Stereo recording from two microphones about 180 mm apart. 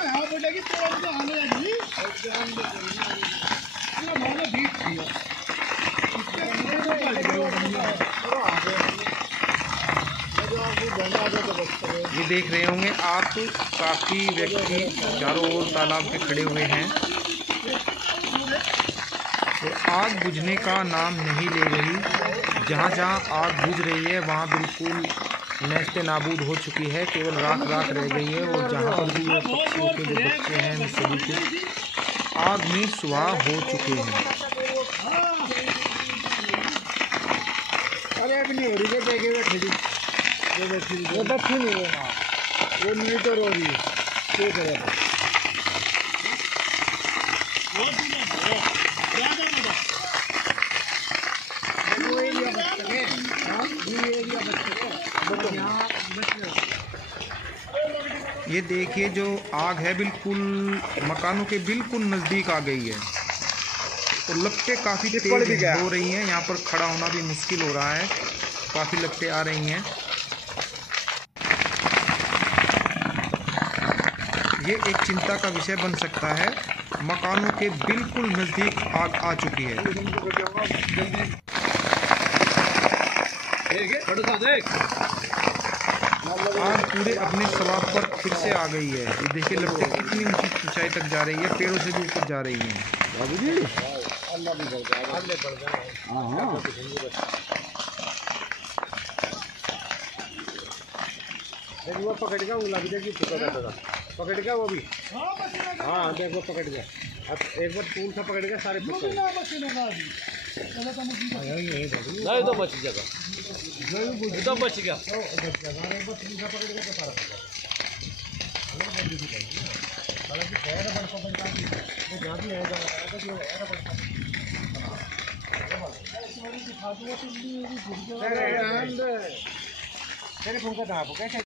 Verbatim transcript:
हाँ बोला कि तेरा तो आने लगी और जान दे ना मानो बीच दिया इसके अंदर तो पड़ गया वो आगे जो आपको गंगा जो तो बचता है। ये देख रहे होंगे आप काफ़ी व्यक्ति चारों ओर तालाब पे खड़े हुए हैं तो आग बुझने का नाम नहीं ले रही। जहाँ जहाँ आग बुझ रही है वहाँ बिल्कुल नेस्ते नाबूद हो चुकी है, केवल राख राख रह गई है। और जहाँ पर भी पक्षियों के जो बच्चे हैं सभी के आग में सुहा हो चुके हैं। अरे अभी नहीं हो रही है, बैठे बैठे वो बैठी वो बैठी नहीं हो वो मीटर हो रही है क्या करें ये देखिए जो आग है बिल्कुल मकानों के बिल्कुल नज़दीक आ गई है तो लपटें काफ़ी तेज हो रही हैं। यहाँ पर खड़ा होना भी मुश्किल हो रहा है, काफ़ी लपटें आ रही हैं। ये एक चिंता का विषय बन सकता है, मकानों के बिल्कुल नज़दीक आग आ चुकी है। आग पूरे अपने सवाब पर फिर से आ गई है। ये देखिए लपटें कितनी ऊंची ऊंचाई तक जा रही है, पेड़ों से भी ऊपर जा रही हैं। बाबू जी वो पकड़ गया, वो लग जाएगी पकड़ गया वो भी। हाँ देख वो पकड़ गया, अब एक बार टूल सा पकड़ गया सारे पकड़ नहीं तो बच जाएगा, तो बच गया तेरे फोन का था कैसे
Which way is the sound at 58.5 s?
Centre (ahead or behind).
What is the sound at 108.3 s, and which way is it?
A man's voice, 55° left (ahead or behind).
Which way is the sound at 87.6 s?
5° right (ahead or behind).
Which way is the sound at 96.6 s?
15° right (ahead or behind).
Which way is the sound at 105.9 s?
35° left (ahead or behind).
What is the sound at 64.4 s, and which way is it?
Speech, centre (ahead or behind).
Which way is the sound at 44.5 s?
Centre (ahead or behind).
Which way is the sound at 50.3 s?
5° left (ahead or behind).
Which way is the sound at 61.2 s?
Centre (ahead or behind).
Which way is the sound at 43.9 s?
Centre (ahead or behind).